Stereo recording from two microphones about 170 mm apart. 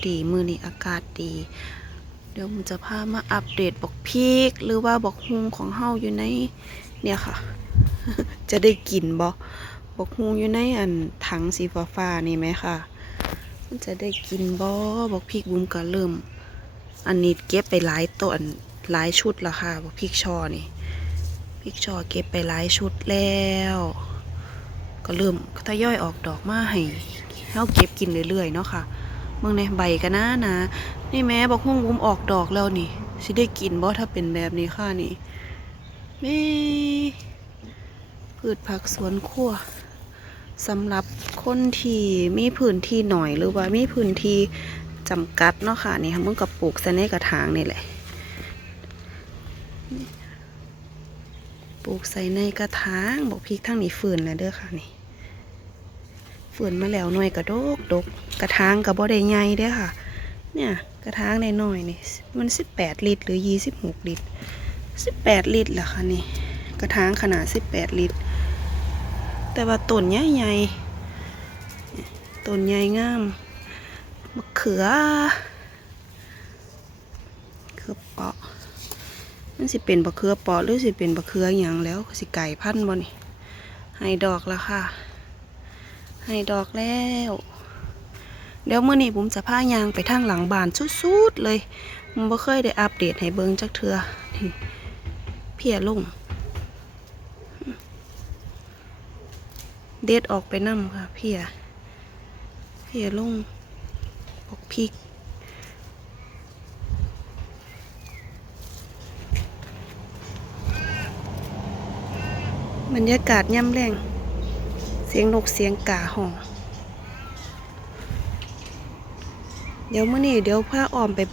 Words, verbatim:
ดีมื้อนี้อากาศดีเดี๋ยวผมจะพามาอัปเดตบอกพริกหรือว่าบอกฮุงของเฮาอยู่ในเนี่ยค่ะ จะได้กินบ่บอกฮุงอยู่ในอันถังสีฟ้าๆนี่ไหมค่ะมันจะได้กินบ่บอกพริกบุ้มก็เริ่มอันนี้เก็บไปหลายต้นหลายชุดแล้วค่ะบอกพริกช่อนี่พริกช่อเก็บไปหลายชุดแล้วก็เริ่มทยอยออกดอกมาให้เฮาเก็บกินเรื่อยๆเนาะค่ะเมืองในใบกันนะนะนี่แม่บอกฮุงบุ้มออกดอกแล้วนี่สิได้กินบ่ถ้าเป็นแบบนี้ค่ะนี่แม่พืชผักสวนครัวสำหรับคนที่มีพื้นที่หน่อยหรือว่ามีพื้นที่จำกัดเนาะค่ะนี่ค่ะมึงกับปลูกใส่ในกระถางนี่แหละปลูกใส่ในกระถางบอกพริกทั้งนี้ฝืนนะเด้อค่ะนี่ฝืนมาแล้วหน่อยกระดกดกกระถางกับบ่ได้ใหญ่เด้อค่ะเนี่ยกระถางในหน่อยนี่มันสิบแปดลิตรหรือยี่สิบหกลิตรสิบแปดลิตรแหละค่ะนี่กระถางขนาดสิบแปดลิตรแต่ว่าต้นใหญ่ใหญ่ต้นใหญ่งามมะเขือเขือเปาะมันสิเป็นบะเขือเปาะหรือสิเป็นบะเขืออย่างแล้วสิไก่พันธุ์บ่นี่ให้ดอกแล้วค่ะให้ดอกแล้วเดี๋ยวเมื่อนี้ผมจะพายางไปทางหลังบ้านสุดๆเลยผมบ่เคยได้อัปเดตให้เบิ่งจักเทื่อเพี้ยลงเด็ดออกไปนั่มค่ะเพี้ยเพี้ยลงบอกพริกบรรยากาศย่ำแรงเสียงนกเสียงกาห้องเดี๋ยวมื้อนี้เดี๋ยวพาอ้อมไป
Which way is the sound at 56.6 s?
Centre (ahead or behind).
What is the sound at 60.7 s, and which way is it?
Speech, 5° right (ahead or behind).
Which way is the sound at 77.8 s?
Centre (ahead or behind).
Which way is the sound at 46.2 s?
15° right (ahead or behind).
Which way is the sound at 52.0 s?
Centre (ahead or behind).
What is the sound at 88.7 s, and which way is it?
Speech, centre (ahead or behind).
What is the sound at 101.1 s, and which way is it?
Speech, centre (ahead or behind).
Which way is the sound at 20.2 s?
Centre (ahead or behind).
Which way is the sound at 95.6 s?
Centre (ahead or behind).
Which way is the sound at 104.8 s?
5° left (ahead or behind).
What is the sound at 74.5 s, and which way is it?
Speech, centre (ahead or behind).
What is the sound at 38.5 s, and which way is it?
Speech, 10° right (ahead or behind).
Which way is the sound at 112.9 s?
Centre (ahead or behind).